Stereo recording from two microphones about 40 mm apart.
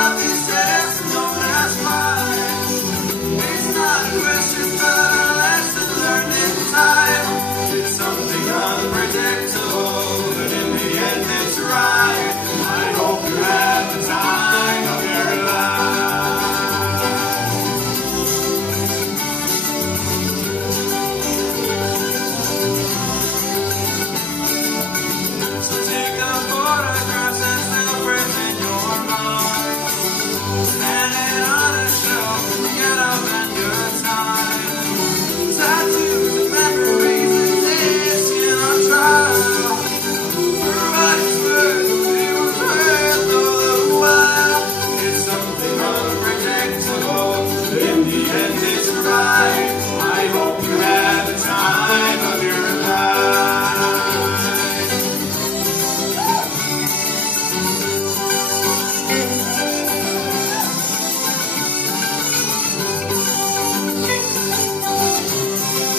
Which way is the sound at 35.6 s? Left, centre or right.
Left.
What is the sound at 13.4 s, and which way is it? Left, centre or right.
Music, left.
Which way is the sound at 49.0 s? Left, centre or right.
Left.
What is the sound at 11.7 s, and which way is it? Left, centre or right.
Music, left.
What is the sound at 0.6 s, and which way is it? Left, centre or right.
Music, left.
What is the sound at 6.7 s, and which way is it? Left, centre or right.
Music, left.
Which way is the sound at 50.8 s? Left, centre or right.
Left.